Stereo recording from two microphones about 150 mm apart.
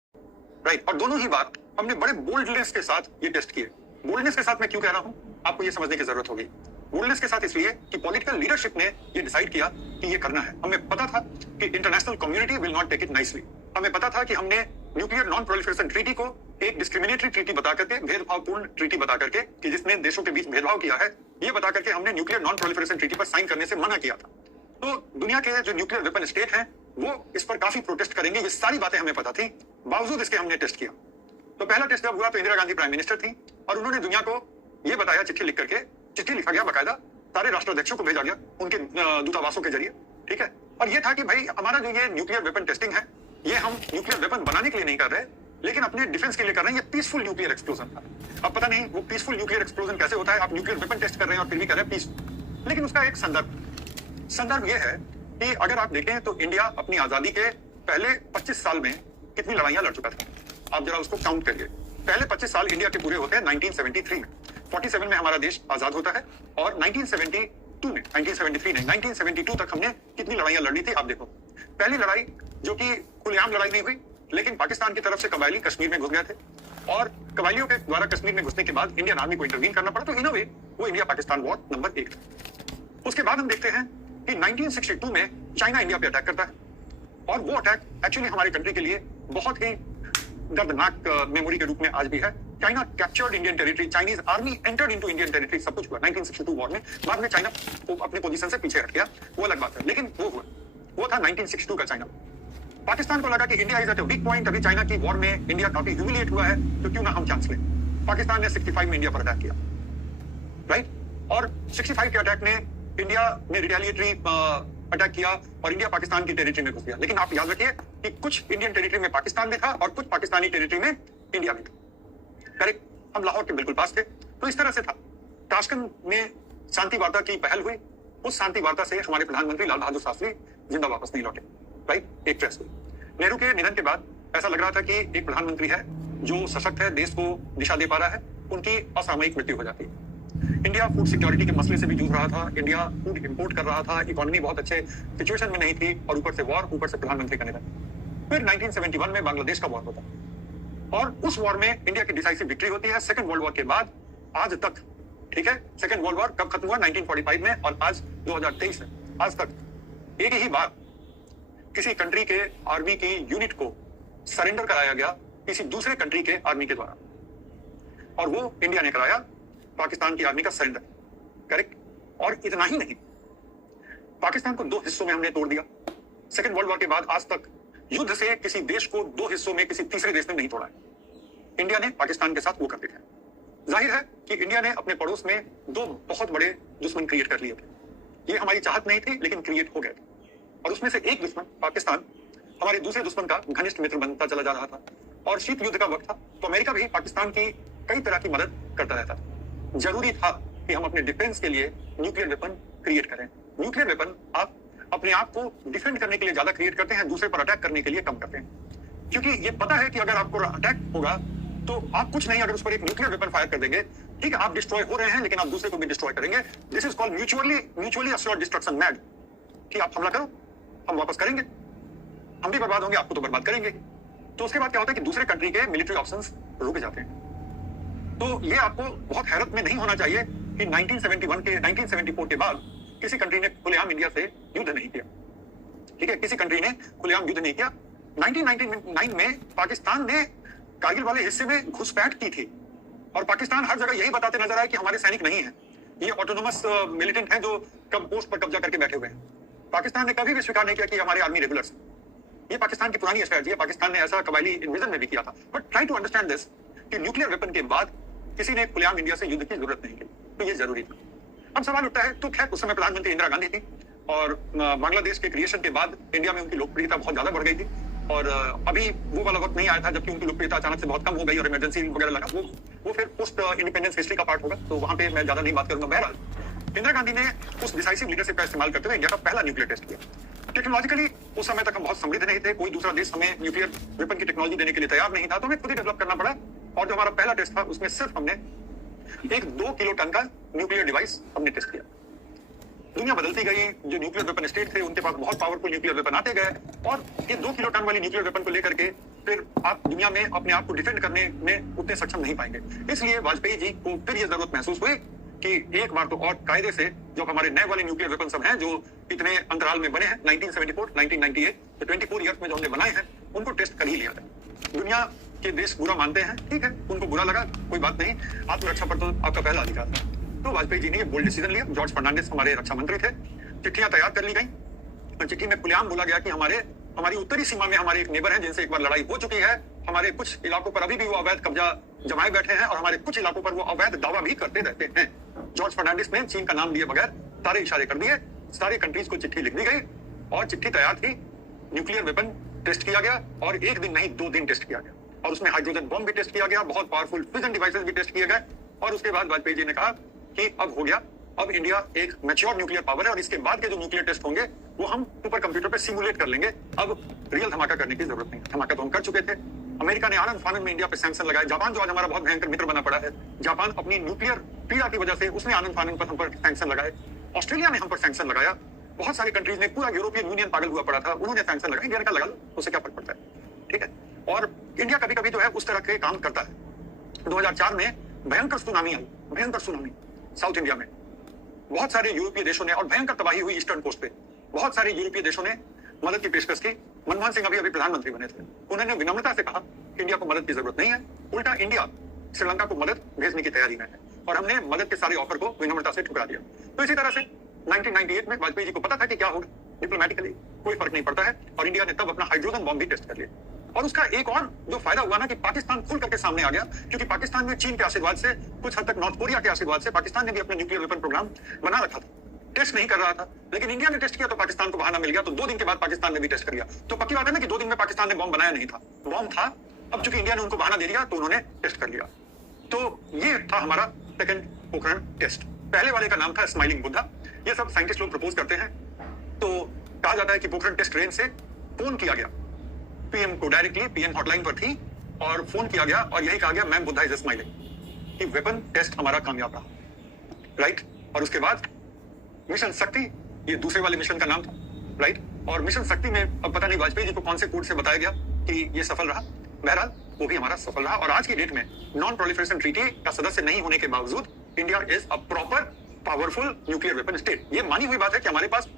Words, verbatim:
Right. और दोनों ही बात हमने बड़े बोल्डनेस के साथ ये टेस्ट किए। बोल्डनेस के साथ मैं क्यों कह रहा हूं, आपको ये समझने की जरूरत होगी। बोल्डनेस के साथ इसलिए कि पॉलिटिकल लीडरशिप ने ये डिसाइड किया कि ये करना है। हमें पता था कि international community will not take it nicely. हमें पता था कि हमने न्यूक्लियर नॉन प्रोलिफरेशन ट्रीटी को एक डिस्क्रिमिनेटरी ट्रीटी बता करके, भेदभावपूर्ण ट्रीटी बता करके, कि जिसने देशों के बीच भेदभाव किया है, ये बता करके हमने न्यूक्लियर नॉन प्रोलिफरेशन ट्रीटी पर साइन करने से मना किया था। तो दुनिया के जो न्यूक्लियर वेपन स्टेट हैं वो इस पर काफी प्रोटेस्ट करेंगे, ये सारी बातें हमें पता थी। बावजूद इसके हमने टेस्ट किया। तो पहला टेस्ट जब हुआ तो इंदिरा गांधी प्राइम मिनिस्टर थी और उन्होंने दुनिया को ये बताया, चिट्ठी लिख करके, चिट्ठी लिखा गया बाकायदा, सारे राष्ट्राध्यक्षों को भेजा गया उनके दूतावासों के जरिए, ठीक है। और ये था कि भाई हमारा जो ये न्यूक्लियर वेपन टेस्टिंग है, ये हम न्यूक्लियर वेपन बनाने के लिए नहीं कर रहे, लेकिन अपने डिफेंस के लिए कर रहे हैं। ये पीसफुल न्यूक्लियर एक्सप्लोजन था। अब पता नहीं वो पीसफुल न्यूक्लियर एक्सप्लोजन कैसे होता है। आप न्यूक्लियर वेपन टेस्ट कर रहे हैं और फिर भी कर रहे हैं पीसफुल, लेकिन उसका एक संदर्भ संदर्भ ये है कि अगर आप देखें तो इंडिया अपनी आजादी के पहले पच्चीस साल में कितनी लड़ाइयां लड़ चुका था। आप जरा उसको काउंट करिए। पहले पच्चीस साल इंडिया के पूरे होते हैं नाइनटीन सेवेंटी थ्री में। सैंतालीस में हमारा देश आजाद होता है और नाइनटीन सेवेंटी टू में, नाइनटीन सेवेंटी थ्री नहीं, नाइनटीन सेवेंटी टू तक हमने कितनी लड़ाइयां लड़ी थी। आप देखो, पहली लड़ाई जो कि खुलेआम लड़ाई नहीं हुई, लेकिन पाकिस्तान की तरफ से कबायली कश्मीर में घुस गए थे और कबायलियों के द्वारा कश्मीर में घुसने के बाद इंडियन आर्मी को इंटरवीन करना पड़ा। तो इन अ वे वो इंडिया पाकिस्तान वॉर नंबर एक था। उसके बाद हम देखते हैं कि नाइनटीन सिक्सटी टू में चाइना इंडिया पे अटैक करता है और वो अटैक एक्चुअली हमारे कंट्री के लिए बहुत ही दर्दनाक मेमोरी के रूप में आज भी है। China captured Indian territory, Chinese army entered into Indian territory, सब कुछ हुआ नाइनटीन सिक्सटी टू वॉर में। बाद में चाइना अपने पोजीशन से पीछे हट गया, वो अलग बात है, लेकिन वो हुआ, वो था नाइनटीन सिक्सटी टू का चाइना। पाकिस्तान को लगा कि India is at a weak point, अभी चाइना की वॉर में इंडिया काफी ह्यूमिलिएट हुआ है, तो क्यों ना हम चांस लें। पाकिस्तान ने सिक्सटी फाइव में इंडिया पर अटैक किया, राइट। और सिक्सटी फाइव के अटैक ने इंडिया ने रिटेलिएटरी अटैक किया और इंडिया पाकिस्तान की टेरिटरी में घुस गया। लेकिन आप याद रखिए कि कुछ इंडियन टेरिटरी में पाकिस्तान में था और कुछ पाकिस्तानी टेरिटरी में इंडिया में था, करेक्ट। हम लाहौर के बिल्कुल पास थे। तो इस तरह से था। ताशकंद में शांति वार्ता की पहल हुई, उस शांति वार्ता से हमारे प्रधानमंत्री लाल बहादुर शास्त्री जिंदा वापस नहीं लौटे, राइट। एक ट्रेस हुई। नेहरू के निधन के बाद ऐसा लग रहा था कि एक प्रधानमंत्री है जो सशक्त है, देश को दिशा दे पा रहा है, उनकी असामयिक मृत्यु हो जाती है। इंडिया फूड सिक्योरिटी के मसले से भी जूझ रहा था, इंडिया फूड इंपोर्ट कर रहा था, इकोनॉमी बहुत अच्छे सिचुएशन में नहीं थी और ऊपर से वॉर, ऊपर से प्रधानमंत्री का निधन। फिर नाइनटीन सेवेंटी वन में बांग्लादेश का वॉर होता और उस वॉर में इंडिया की डिसाइसिव विक्ट्री होती है। सेकंड वर्ल्ड वॉर के बाद आज तक, ठीक है, सेकंड वर्ल्ड वॉर कब खत्म हुआ, नाइनटीन फोर्टी फाइव में, और आज दो हज़ार तेईस है, आज तक एक ही बार किसी कंट्री के आर्मी की यूनिट को सरेंडर कराया गया किसी दूसरे कंट्री के आर्मी के द्वारा, और वो इंडिया ने कराया, पाकिस्तान की आर्मी का सरेंडर, करेक्ट। और इतना ही नहीं, पाकिस्तान को दो हिस्सों में हमने तोड़ दिया। सेकंड वर्ल्ड वॉर के बाद आज तक युद्ध से किसी देश को दो हिस्सों में किसी तीसरे देश ने नहीं तोड़ा है। इंडिया ने पाकिस्तान के साथ वो कर दिया। जाहिर है कि इंडिया ने अपने पड़ोस में दो बहुत बड़े दुश्मन क्रिएट कर लिए थे। ये हमारी चाहत नहीं थी, लेकिन क्रिएट हो गए थे। और उसमें से एक दुश्मन पाकिस्तान हमारे दूसरे दुश्मन का घनिष्ठ मित्र बनता चला जा रहा था और शीत युद्ध का वक्त था, तो अमेरिका भी पाकिस्तान की कई तरह की मदद करता रहता था। जरूरी था कि हम अपने डिफेंस के लिए न्यूक्लियर वेपन क्रिएट करें। न्यूक्लियर वेपन आप अपने आप को डिफेंड करने के लिए ज्यादा क्रिएट करते हैं, दूसरे पर अटैक करने के लिए कम करते हैं, क्योंकि ये पता है कि अगर आपको अटैक होगा तो आप कुछ नहीं, अगर उस पर एक न्यूक्लियर वेपन फायर कर देंगे, ठीक है, आप डिस्ट्रॉय हो रहे हैं, लेकिन आप दूसरे को भी डिस्ट्रॉय करेंगे। This is called mutually mutually assured destruction mad, कि आप हमला करो, हम वापस करेंगे, हम भी बर्बाद होंगे, आपको तो बर्बाद करेंगे। तो उसके बाद क्या होता है कि दूसरे कंट्री के मिलिट्री ऑप्शंस रुक जाते हैं। तो ये आपको बहुत हैरत में नहीं होना चाहिए कि नाइनटीन सेवेंटी वन के नाइनटीन सेवेंटी फोर के बाद किसी कंट्री ने खुलेआम इंडिया से युद्ध नहीं किया। ठीक है, किसी कंट्री ने खुलेआम युद्ध नहीं किया। नाइनटीन नाइंटी नाइन में पाकिस्तान ने कारगिल वाले हिस्से में घुसपैठ की थी और पाकिस्तान हर जगह यही बताते नजर आए कि हमारे सैनिक नहीं है, ये ऑटोनोमस मिलिटेंट हैं जो कब पोस्ट पर कब्जा करके बैठे हुए हैं। पाकिस्तान ने कभी भी स्वीकार नहीं किया कि हमारे आर्मी रेगुलर्स। ये पाकिस्तान की पुरानी स्ट्रेटजी है, पाकिस्तान ने ऐसा कबायली इन्विजन में भी किया था। But try to understand this कि न्यूक्लियर वेपन के बाद किसी ने खुलेआम इंडिया से युद्ध की जरूरत नहीं की, तो ये जरूरी था। अब सवाल उठता है, तो खैर उस समय प्रधानमंत्री इंदिरा गांधी थी और बांग्लादेश के क्रिएशन के बाद इंडिया में उनकी लोकप्रियता बहुत ज्यादा बढ़ गई थी और अभी वो वाला वक्त नहीं आया था जबकि उनकी लोकप्रियता अचानक से बहुत कम हो गई और इमरजेंसी वगैरह लगा। वो वो फिर पोस्ट इंडिपेंडेंस हिस्ट्री का पार्ट होगा, तो वहां पे मैं ज्यादा नहीं बात करूंगा। बहरहाल इंदिरा गांधी ने उस डिसाइसिव लीडरशिप का इस्तेमाल करते हुए इंडिया का पहला न्यूक्लियर टेस्ट किया। टेक्नोलॉजिकली उस समय तक हम बहुत समृद्ध नहीं थे, कोई दूसरा देश हमें न्यूक्लियर वेपन की टेक्नोलॉजी देने के लिए तैयार नहीं था, तो हमें खुद ही डेवलप करना पड़ा। और जो हमारा पहला टेस्ट था उसमें सिर्फ हमने एक दो किलो टन का न्यूक्लियर डिवाइस हमने टेस्ट किया। दुनिया बदलती गई, जो न्यूक्लियर वेपन स्टेट थे उनके पास बहुत पावरफुल न्यूक्लियर वेपन आते गए और ये दो किलो टन वाली न्यूक्लियर वेपन को लेकर के फिर आप दुनिया में अपने आप को डिफेंड करने में उतने सक्षम नहीं पाएंगे। इसलिए वाजपेयी जी को फिर ये जरूरत महसूस हुई कि एक बार तो और कायदे से जो हमारे नए वाले न्यूक्लियर वेपन सब हैं जो इतने अंतराल में बने हैं nineteen seventy four, nineteen ninety eight, तो चौबीस इयर्स में जो हमने बनाए हैं उनको टेस्ट कर ही लिया था। दुनिया के देश बुरा मानते हैं, ठीक है, उनको बुरा लगा, कोई बात नहीं, आत्मरक्षा पर तो आपका पहला अधिकार था। तो वाजपेयी जी ने ये बोल्ड डिसीजन लिया। जॉर्ज फर्नांडिस हमारे रक्षा मंत्री थे, चिट्ठियां तैयार कर ली गई और चिट्ठी में खुलेआम बोला गया कि हमारे हमारी उत्तरी सीमा में हमारे एक नेबर हैं जिनसे एक बार लड़ाई हो चुकी है, हमारे कुछ इलाकों पर अभी भी वो अवैध कब्जा जमाए बैठे हैं और हमारे कुछ इलाकों पर वो अवैध दावा भी करते रहते हैं। जॉर्ज फर्नांडिस ने चीन का नाम लिए बगैर सारे इशारे कर दिए, सारे कंट्रीज को चिट्ठी लिख दी गई और चिट्ठी तैयार थी। न्यूक्लियर वेपन टेस्ट किया गया और एक दिन नहीं दो दिन टेस्ट किया गया और उसमें हाइड्रोजन बॉम्ब भी टेस्ट किया गया, बहुत पावरफुल फिजन डिवाइसेस भी टेस्ट किए गए और उसके बाद वाजपेयी जी ने कहा कि अब हो गया, अब इंडिया एक मैच्योर न्यूक्लियर पावर है और इसके बाद के जो न्यूक्लियर टेस्ट होंगे वो हम सुपर कंप्यूटर पे सिमुलेट कर लेंगे, अब रियल धमाका करने की जरूरत नहीं। धमाका तो हम कर चुके थे। अमेरिका ने आनंद फानंद में इंडिया पे सैंक्शन लगाए। जापान जो आज हमारा बहुत भयंकर मित्र बना पड़ा है, जापान अपनी न्यूक्लियर पीड़ा की वजह से उसने आनंद फानंद पर हम पर सैंक्शन लगाए। ऑस्ट्रेलिया ने हम पर सैंक्शन लगाया, बहुत सारी कंट्रीज ने, पूरा यूरोपियन यूनियन पागल हुआ पड़ा था, उन्होंने सैंक्शन लगाया। इंडिया ने कहा लगा लो, उससे क्या फर्क पड़ता है, ठीक है। और इंडिया कभी कभी जो है उस तरह के काम करता है। दो हजार चार में भयंकर सुनामी आई, भयंकर सुनामी साउथ इंडिया में, बहुत सारे यूरोपीय देशों ने, और भयंकर तबाही हुई ईस्टर्न कोस्ट पे, बहुत सारे यूरोपीय देशों ने मदद की पेशकश की। मनमोहन सिंह अभी अभी प्रधानमंत्री बने थे, उन्होंने विनम्रता से कहा कि इंडिया को मदद की जरूरत नहीं है, उल्टा इंडिया श्रीलंका को मदद भेजने की तैयारी में है और हमने मदद के सारे ऑफर को विनम्रता से ठुकरा दिया। तो इसी तरह से नाइनटीन नाइंटी एट में वाजपेयी जी को पता था कि क्या होगा, डिप्लोमेटिकली कोई फर्क नहीं पड़ता है और इंडिया ने तब अपना हाइड्रोजन बॉम्ब भी टेस्ट कर लिया। और उसका एक और जो फायदा हुआ ना कि पाकिस्तान खुल करके सामने आ गया, क्योंकि पाकिस्तान में चीन के आशीर्वाद से, कुछ हद तक नॉर्थ कोरिया के आशीर्वाद से पाकिस्तान ने भी अपना न्यूक्लियर वेपन प्रोग्राम बना रखा था, टेस्ट नहीं कर रहा था, लेकिन इंडिया ने टेस्ट किया तो पाकिस्तान को बहाना मिल गया, तो दो दिन के बाद पाकिस्तान ने भी टेस्ट कर लिया। तो पक्की बात है ना कि दो दिन में पाकिस्तान ने बॉम्ब बनाया नहीं था, बॉम्ब था, अब चूंकि इंडिया ने उनको बहाना दे दिया तो उन्होंने टेस्ट कर लिया। तो ये था हमारा सेकंड पोखरण टेस्ट। पहले वाले का नाम था स्माइलिंग बुद्धा, ये सब साइंटिस्ट लोग प्रपोज करते हैं। तो कहा जाता है कि पोखरण टेस्ट रेंज से फोन किया गया पीएम को, डायरेक्टली पीएम हॉटलाइन पर थी और फोन किया गया और यही कहा गया मैम बुद्धा इज स्माइलिंग, कि वेपन टेस्ट हमारा कामयाब रहा, राइट। और उसके बाद मिशन शक्ति, ये दूसरे वाले मिशन का नाम था, राइट। और मिशन शक्ति में अब पता नहीं वाजपेयी जी को कौन से कोड से बताया गया कि ये सफल रहा, बहरहाल वो भी हमारा सफल रहा। और आज की डेट में नॉन प्रोलिफरेशन ट्रीटी का सदस्य नहीं होने के बावजूद India is a proper powerful nuclear weapon state. ये मानी हुई बात है कि हमारे पास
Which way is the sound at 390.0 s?
10° right (ahead or behind).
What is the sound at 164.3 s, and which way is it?
Speech, 5° right (ahead or behind).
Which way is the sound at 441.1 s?
10° right (ahead or behind).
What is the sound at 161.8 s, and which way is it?
Speech, 10° right (ahead or behind).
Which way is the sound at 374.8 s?
10° right (ahead or behind).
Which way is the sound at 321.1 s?
10° right (ahead or behind).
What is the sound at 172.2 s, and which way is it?
Speech, 10° right (ahead or behind).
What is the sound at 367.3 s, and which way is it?
A man's voice, 10° right (ahead or behind).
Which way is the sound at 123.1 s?
10° right (ahead or behind).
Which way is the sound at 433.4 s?
10° right (ahead or behind).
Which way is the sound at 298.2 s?
10° right (ahead or behind).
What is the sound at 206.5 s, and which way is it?
Speech, 10° right (ahead or behind).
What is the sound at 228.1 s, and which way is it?
Speech, 15° right (ahead or behind).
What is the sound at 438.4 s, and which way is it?
Speech, 15° right (ahead or behind).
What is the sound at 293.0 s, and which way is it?
A man's voice, 10° right (ahead or behind).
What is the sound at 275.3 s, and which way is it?
A man's voice, 10° right (ahead or behind).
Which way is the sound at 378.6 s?
20° right (ahead or behind).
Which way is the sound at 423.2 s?
10° right (ahead or behind).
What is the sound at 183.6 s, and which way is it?
A man's voice, 5° right (ahead or behind).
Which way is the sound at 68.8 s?
10° right (ahead or behind).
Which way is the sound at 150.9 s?
10° right (ahead or behind).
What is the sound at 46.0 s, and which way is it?
A man's voice, 10° right (ahead or behind).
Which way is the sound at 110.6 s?
15° right (ahead or behind).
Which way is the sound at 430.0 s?
5° right (ahead or behind).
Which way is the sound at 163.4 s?
15° right (ahead or behind).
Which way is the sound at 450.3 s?
10° right (ahead or behind).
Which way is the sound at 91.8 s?
10° right (ahead or behind).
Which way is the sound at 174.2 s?
5° right (ahead or behind).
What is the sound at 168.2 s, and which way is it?
Speech, 10° right (ahead or behind).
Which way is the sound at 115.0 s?
10° right (ahead or behind).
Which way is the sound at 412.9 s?
10° right (ahead or behind).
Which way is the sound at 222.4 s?
10° right (ahead or behind).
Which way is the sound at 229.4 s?
10° right (ahead or behind).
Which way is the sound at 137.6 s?
10° right (ahead or behind).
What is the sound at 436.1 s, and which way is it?
Speech, 5° right (ahead or behind).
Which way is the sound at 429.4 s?
20° right (ahead or behind).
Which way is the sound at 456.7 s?
10° right (ahead or behind).